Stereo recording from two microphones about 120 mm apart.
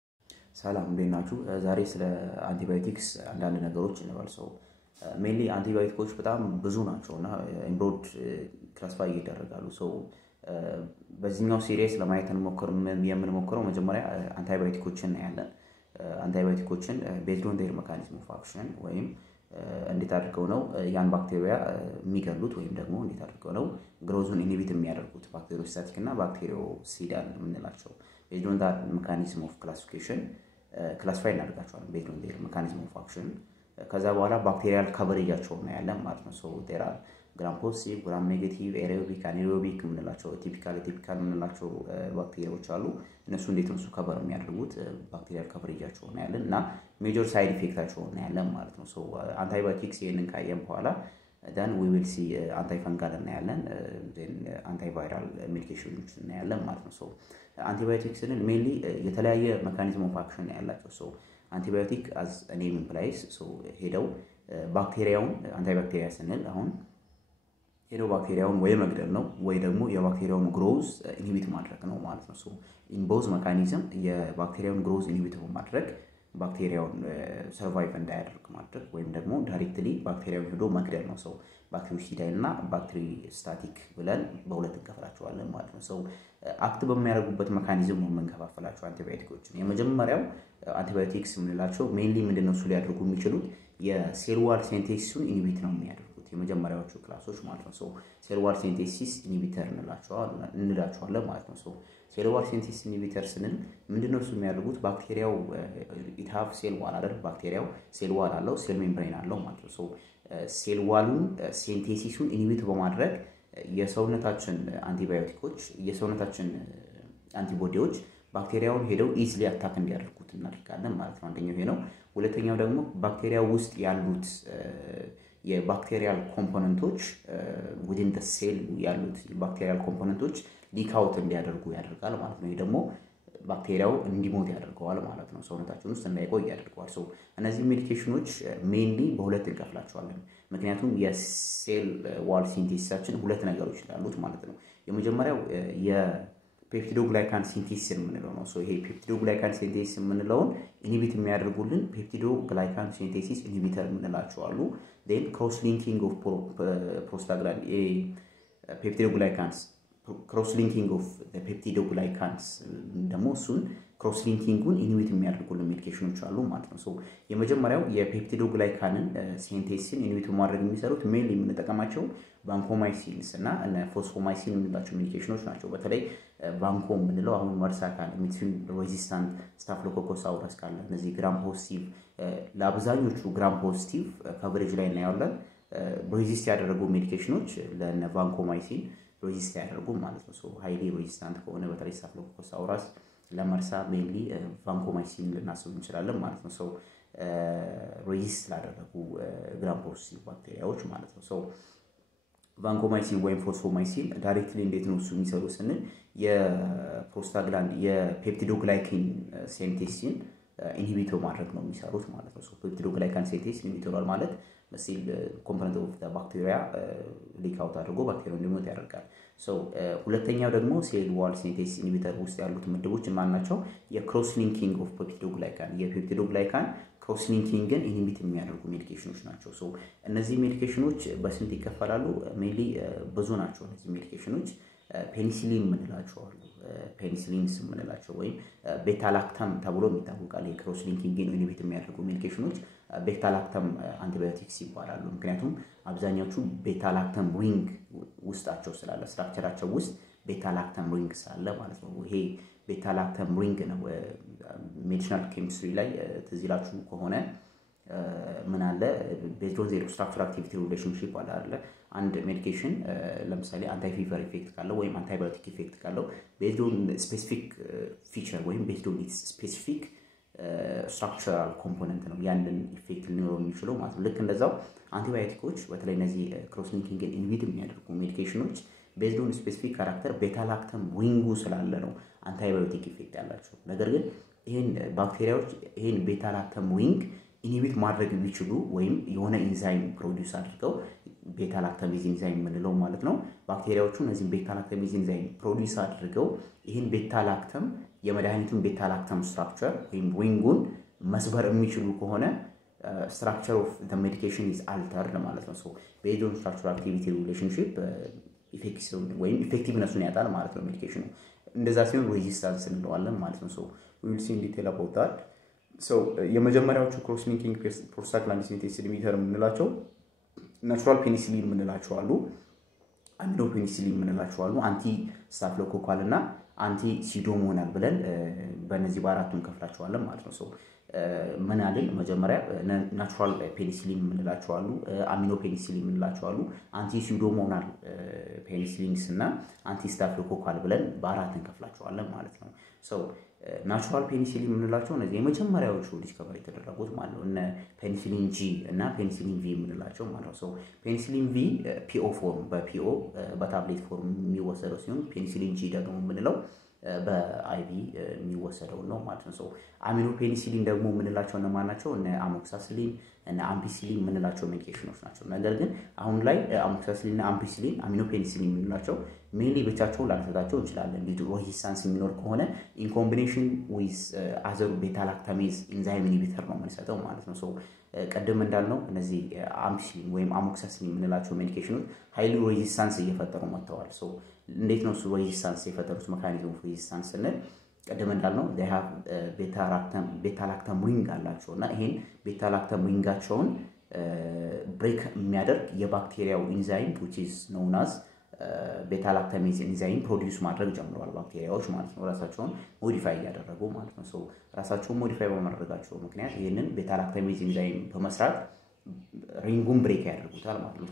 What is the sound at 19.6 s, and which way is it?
Speech, 25° right (ahead or behind).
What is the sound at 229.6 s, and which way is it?
Speech, 15° right (ahead or behind).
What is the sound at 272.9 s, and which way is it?
Speech, 20° right (ahead or behind).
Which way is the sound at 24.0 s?
25° right (ahead or behind).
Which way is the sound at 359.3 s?
25° right (ahead or behind).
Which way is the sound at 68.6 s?
25° right (ahead or behind).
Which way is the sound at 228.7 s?
20° right (ahead or behind).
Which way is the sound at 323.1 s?
25° right (ahead or behind).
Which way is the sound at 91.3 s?
25° right (ahead or behind).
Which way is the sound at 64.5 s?
20° right (ahead or behind).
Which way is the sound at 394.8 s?
20° right (ahead or behind).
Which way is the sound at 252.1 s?
25° right (ahead or behind).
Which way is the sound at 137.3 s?
25° right (ahead or behind).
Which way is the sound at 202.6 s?
25° right (ahead or behind).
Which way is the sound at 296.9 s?
20° right (ahead or behind).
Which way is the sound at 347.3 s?
20° right (ahead or behind).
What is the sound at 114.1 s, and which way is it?
Speech, 20° right (ahead or behind).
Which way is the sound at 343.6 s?
20° right (ahead or behind).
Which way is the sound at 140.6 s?
20° right (ahead or behind).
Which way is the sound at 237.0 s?
20° right (ahead or behind).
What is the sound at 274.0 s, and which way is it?
Speech, 20° right (ahead or behind).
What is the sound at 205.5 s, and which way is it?
Speech, 20° right (ahead or behind).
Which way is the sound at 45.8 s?
25° right (ahead or behind).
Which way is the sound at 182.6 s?
25° right (ahead or behind).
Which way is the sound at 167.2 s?
25° right (ahead or behind).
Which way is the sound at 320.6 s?
20° right (ahead or behind).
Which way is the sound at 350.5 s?
20° right (ahead or behind).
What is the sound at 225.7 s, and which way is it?
Speech, 25° right (ahead or behind).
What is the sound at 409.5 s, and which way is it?
Speech, 20° right (ahead or behind).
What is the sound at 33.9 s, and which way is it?
Speech, 25° right (ahead or behind).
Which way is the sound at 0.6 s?
25° right (ahead or behind).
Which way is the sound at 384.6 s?
25° right (ahead or behind).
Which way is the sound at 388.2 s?
25° right (ahead or behind).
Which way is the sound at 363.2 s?
20° right (ahead or behind).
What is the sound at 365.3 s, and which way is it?
Speech, 25° right (ahead or behind).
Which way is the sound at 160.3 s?
25° right (ahead or behind).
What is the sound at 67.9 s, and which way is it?
Speech, 25° right (ahead or behind).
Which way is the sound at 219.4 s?
20° right (ahead or behind).